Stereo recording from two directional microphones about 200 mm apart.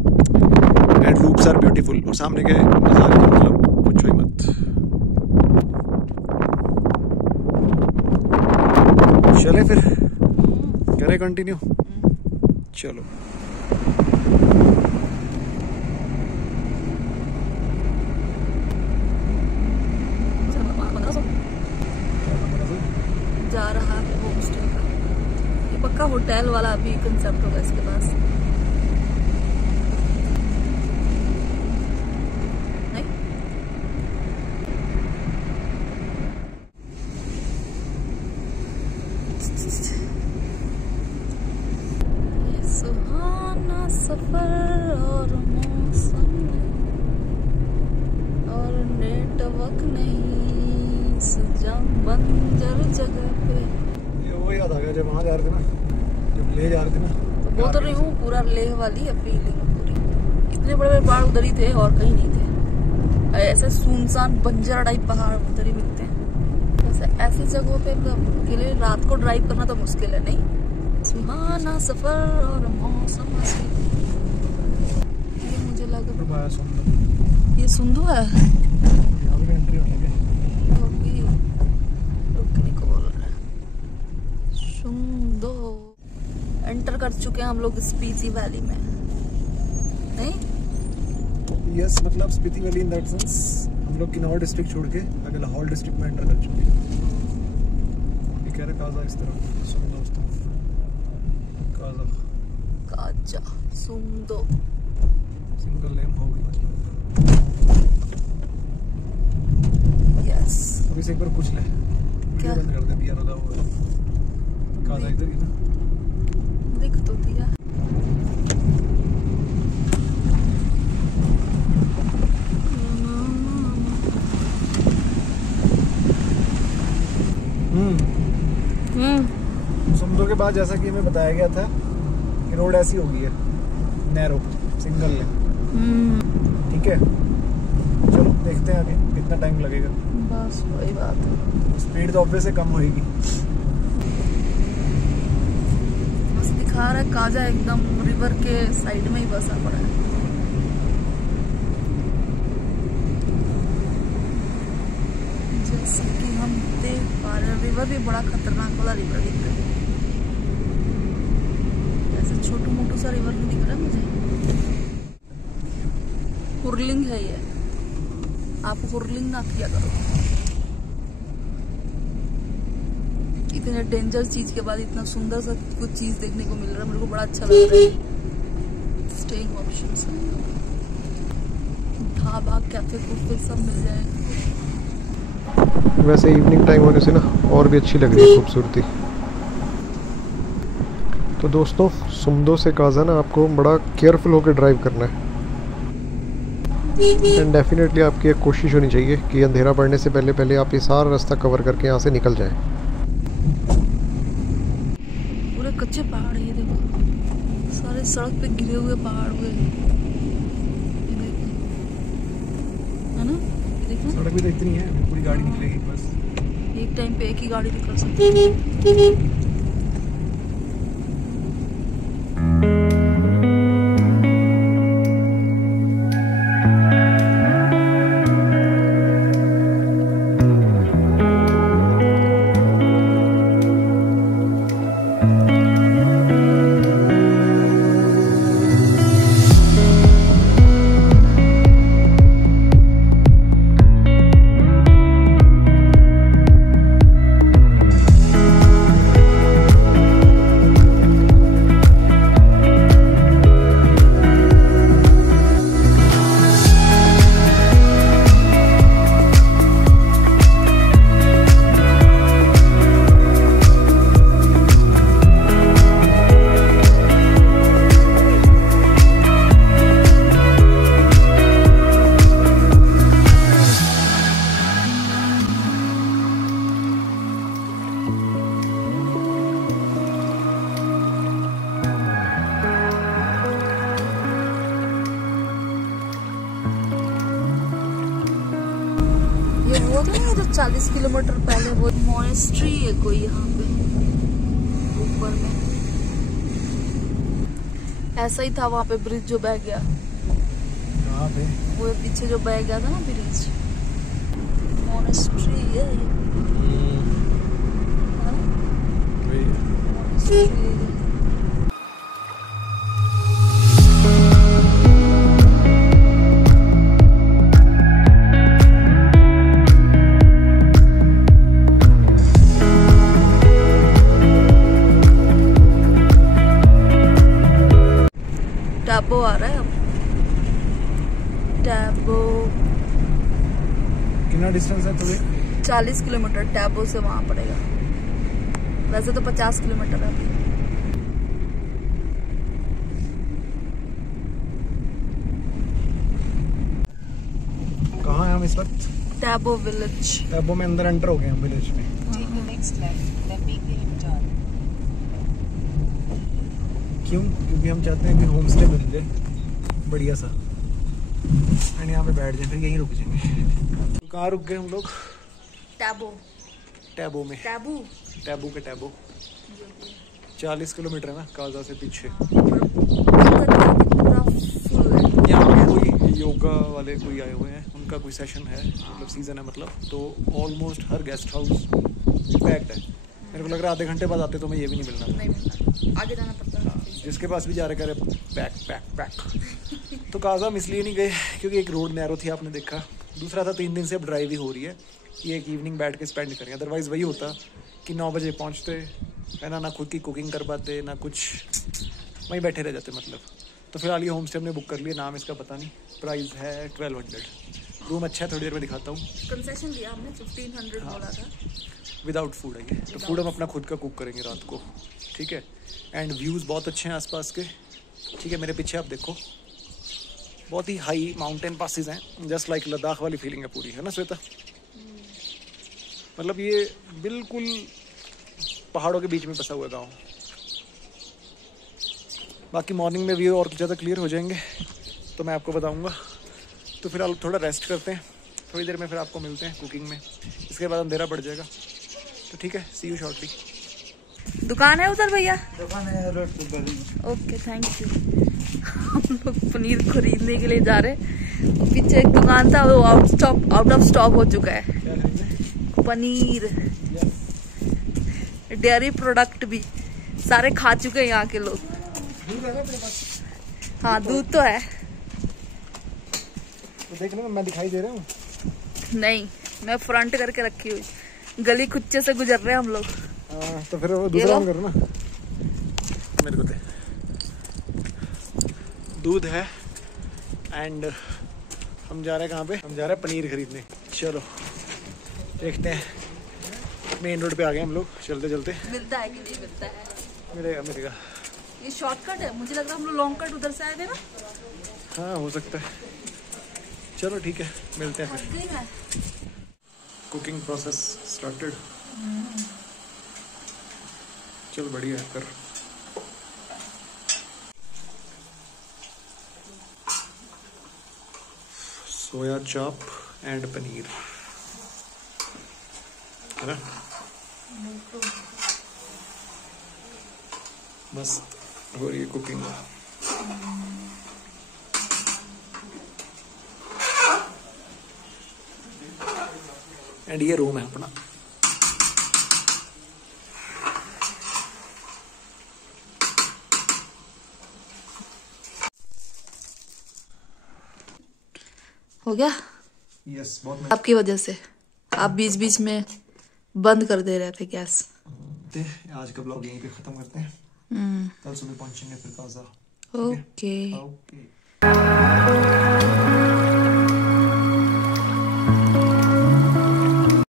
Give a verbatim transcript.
And loops are beautiful. और सामने के नज़ारे मतलब पूछो ही मत। चले फिर करें कंटिन्यू। चलो जा रहा है होम स्टे का। ये पक्का होटल वाला अभी कंसेप्ट होगा इसके पास। नहीं ये सुहाना सफर और मौसम और नेटवर्क नहीं, सजम बंजर जगह पे। ये वो याद आ गया जब वहाँ जा रहे थे ना, जब ले जा रहे थे ना, तो बोल तो रही हूँ पूरा लेह वाली है फीलिंग पूरी। इतने बड़े बड़े पहाड़ उधर ही थे और कहीं नहीं थे। ऐसे सुनसान बंजर टाइप पहाड़ उधर ही मिलते हैं। वैसे ऐसी जगहों पे अकेले रात को ड्राइव करना तो मुश्किल है। नहीं, सुहाना सफर और मौसम ऐसे। ये मुझे लगा ये सुंदू है। एंटर कर चुके हैं हम लोग स्पीति वैली में। नहीं यस yes, मतलब Spiti valley in that sense हम लोग किन्नौर डिस्ट्रिक्ट छोड़ के आगे लाहौर डिस्ट्रिक्ट में एंटर कर चुके हैं। ये कह रहे काजा इस तरह सुन दोस्तों, काजा काजा सुंदो सिंगल नेम हो गई मतलब। यस अभी से एक बार पूछ ले, वीडियो बंद कर दे भी यार होगा वो काजा इधर ही ना दिख तो दिया। हम्म हम्म समुद्र के बाद जैसा कि हमें बताया गया था कि रोड ऐसी होगी है, नैरो सिंगल लेन। ठीक है चलो देखते हैं आगे कितना टाइम लगेगा। बस वही बात है, स्पीड तो ऑब्वियस से कम होगी। दिखा रहा है काजा एकदम रिवर के साइड में ही बसा पड़ा है। जैसे कि हम देख पा रहे हैं रिवर भी बड़ा खतरनाक वाला रिवर दिख रहा है। ऐसे छोटू मोटू सा रिवर नहीं दिख रहा मुझे। हुरलिंग है ये, आप हुरलिंग ना किया करो। इतने डेंजर चीज के बाद इतना सुंदर सा कुछ चीज देखने को मिल रहा है, मेरे को बड़ा अच्छा लग रहा है। स्टेइंग ऑप्शंस है, ढाबा कैफे कुफे सब मिल जाए। वैसे इवनिंग टाइम होने से ना और भी अच्छी लग रही है खूबसूरती। तो दोस्तों सुमदो से काजा ना आपको बड़ा केयरफुल होकर ड्राइव करना है। एंड डेफिनेटली आपकी एक कोशिश होनी चाहिए कि अंधेरा पड़ने से पहले पहले आप ये सारा रास्ता कवर करके यहाँ से निकल जाएं। पूरे कच्चे पहाड़ ये देखो, सारे सड़क पे गिरे हुए पहाड़ हुए, ये देखो है ना, ये देखो सड़क भी देखती नहीं है, पूरी गाड़ी निकलेगी बस। एक टाइम पे एक ही गाड़ी निकल सकती है। ये वो नहीं है जो चालीस किलोमीटर पहले वो मॉनेस्ट्री है कोई यहाँ पे ऊपर में। ऐसा ही था वहाँ पे ब्रिज जो बह गया, कहाँ पे? वो पीछे जो बह गया था ना ब्रिज, मॉनेस्ट्री है ये। टैबो आ रहा है अब, टैबो। कितना डिस्टेंस है तुम्हें? चालीस किलोमीटर टैबो से वहां पड़ेगा, वैसे तो पचास किलोमीटर है अभी। कहाँ है हम इस वक्त? टैबो विलेज। टैबो में अंदर एंटर हो गए हम विलेज में। क्यों? क्योंकि हम चाहते हैं कि होम स्टे मिल जाए बढ़िया सा, एंड यहाँ पे बैठ जाए, फिर यहीं रुक जाएंगे। तो कहाँ रुक गए हम लोग? टैबो। टैबो में। टैबू। टैबू के टैबो। चालीस किलोमीटर है ना काजा से पीछे। यहाँ पे कोई योगा वाले कोई आए हुए हैं, उनका कोई सेशन है, मतलब सीजन है मतलब, तो ऑलमोस्ट हर गेस्ट हाउस पैक्ड है। मेरे को लग रहा है आधे घंटे बाद आते तो मैं ये भी नहीं मिलना। नहीं मिलना, आगे जाना पड़ता है। जिसके पास भी जा रहे करे पैक पैक पैक। तो काजा हम इसलिए नहीं गए क्योंकि एक रोड नैरो थी, आपने देखा। दूसरा था तीन दिन से अब ड्राइव ही हो रही है कि एक इवनिंग बैठ के स्पेंड करें। अदरवाइज़ वही होता कि नौ बजे पहुँचते है ना, ना खुद की कुकिंग कर पाते ना कुछ, वहीं बैठे रह जाते मतलब। तो फिलहाल ये होम स्टे हमने बुक कर लिया, नाम इसका पता नहीं, प्राइस है ट्वेल्व हंड्रेड। रूम अच्छा है, थोड़ी देर में दिखाता हूँ। कंसेशन दिया हमने, फिफ्टीन हंड्रेड बोला था। विदाउट फूड है ये, तो फूड हम अपना खुद का कुक करेंगे रात को, ठीक है। एंड व्यूज़ बहुत अच्छे हैं आसपास के, ठीक है। मेरे पीछे आप देखो, बहुत ही हाई माउंटेन पासेस हैं, जस्ट लाइक लद्दाख वाली फीलिंग है पूरी, है ना श्वेता? मतलब ये बिल्कुल पहाड़ों के बीच में बसा हुआ गाँव। बाकी मॉर्निंग में व्यू और ज़्यादा क्लियर हो जाएंगे तो मैं आपको बताऊँगा। तो फिलहाल थोड़ा रेस्ट करते हैं, थोड़ी देर में फिर आपको मिलते हैं कुकिंग में, इसके बाद अंधेरा बढ़ जाएगा। तो ठीक है, सी यू शॉर्टली। दुकान है उधर भैया? दुकान है रोड पे। Okay thank you. हम लोग पनीर खरीदने के लिए जा रहे हैं, पीछे एक दुकान था वो out stock out of stock हो चुका है। पनीर, डेयरी प्रोडक्ट भी सारे खा चुके हैं यहाँ के लोग। हाँ दूध तो है। तो देख लो, मैं दिखाई दे रहा हूँ? नहीं, मैं फ्रंट करके रखी हुई, गली कुच्चे से गुजर रहे हैं हम लोग। हाँ, तो फिर वो दूसरा करो ना, मेरे को दे। दूध है एंड हम जा रहे हैं कहाँ पे? हम जा रहे हैं पनीर खरीदने। चलो देखते हैं, मेन रोड पे आ गए हम लोग, चलते चलते। मिलता है कि नहीं मिलता है? मिलेगा मिलेगा। ये शॉर्टकट है, मुझे लग रहा है हम लोग लॉन्ग कट उधर से आए थे ना। हाँ हो सकता है। चलो ठीक है, मिलते हैं फिर। Cooking process started. चल बढ़िया है कर। सोया चाप एंड पनीर है ना, मस्त हो रही है कुकिंग। एंड ये रूम है अपना। हो गया? यस, बहुत आपकी वजह से। आप बीच बीच में बंद कर दे रहे थे गैस। आज का ब्लॉग यहीं पे खत्म करते हैं, कल सुबह पहुंचेंगे फिर काजा। Okay okay.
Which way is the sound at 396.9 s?
Centre (ahead or behind).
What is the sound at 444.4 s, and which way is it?
Speech, 10° right (ahead or behind).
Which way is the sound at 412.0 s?
Centre (ahead or behind).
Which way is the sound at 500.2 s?
Centre (ahead or behind).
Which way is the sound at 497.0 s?
5° right (ahead or behind).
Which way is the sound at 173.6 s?
10° right (ahead or behind).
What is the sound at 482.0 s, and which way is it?
Speech, centre (ahead or behind).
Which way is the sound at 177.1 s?
10° right (ahead or behind).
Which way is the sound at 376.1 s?
5° right (ahead or behind).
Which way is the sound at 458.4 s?
5° right (ahead or behind).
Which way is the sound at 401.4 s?
15° right (ahead or behind).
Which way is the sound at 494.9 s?
5° left (ahead or behind).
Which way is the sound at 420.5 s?
Centre (ahead or behind).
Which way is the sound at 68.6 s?
10° right (ahead or behind).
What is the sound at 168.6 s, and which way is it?
A woman's voice, 10° right (ahead or behind).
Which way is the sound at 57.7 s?
5° right (ahead or behind).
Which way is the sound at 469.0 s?
5° right (ahead or behind).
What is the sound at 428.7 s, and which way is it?
Speech, 5° left (ahead or behind).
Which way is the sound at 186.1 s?
Centre (ahead or behind).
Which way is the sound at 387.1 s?
5° right (ahead or behind).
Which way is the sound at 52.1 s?
10° right (ahead or behind).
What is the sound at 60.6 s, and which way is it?
Speech, 10° right (ahead or behind).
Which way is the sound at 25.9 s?
10° right (ahead or behind).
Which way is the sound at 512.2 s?
5° right (ahead or behind).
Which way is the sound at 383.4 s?
Centre (ahead or behind).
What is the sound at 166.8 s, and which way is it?
A woman's voice, 5° right (ahead or behind).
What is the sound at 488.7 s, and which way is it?
Speech, 15° right (ahead or behind).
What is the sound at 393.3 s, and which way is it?
Speech, centre (ahead or behind).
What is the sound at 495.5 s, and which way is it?
Speech, 5° right (ahead or behind).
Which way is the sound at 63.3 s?
5° right (ahead or behind).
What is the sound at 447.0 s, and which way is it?
Speech, 10° right (ahead or behind).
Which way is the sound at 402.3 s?
5° right (ahead or behind).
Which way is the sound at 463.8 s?
15° right (ahead or behind).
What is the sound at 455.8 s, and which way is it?
Speech, 10° right (ahead or behind).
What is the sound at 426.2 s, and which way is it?
Speech, centre (ahead or behind).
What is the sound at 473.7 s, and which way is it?
Speech, 5° right (ahead or behind).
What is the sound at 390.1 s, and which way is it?
Speech, 5° right (ahead or behind).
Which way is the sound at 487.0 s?
Centre (ahead or behind).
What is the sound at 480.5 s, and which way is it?
Speech, centre (ahead or behind).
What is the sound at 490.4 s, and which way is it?
Speech, 10° right (ahead or behind).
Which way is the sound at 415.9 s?
Centre (ahead or behind).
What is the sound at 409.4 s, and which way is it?
A woman's voice, 15° right (ahead or behind).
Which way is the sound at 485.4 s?
5° right (ahead or behind).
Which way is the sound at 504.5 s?
5° right (ahead or behind).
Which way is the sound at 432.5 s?
Centre (ahead or behind).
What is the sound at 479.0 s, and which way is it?
Speech, centre (ahead or behind).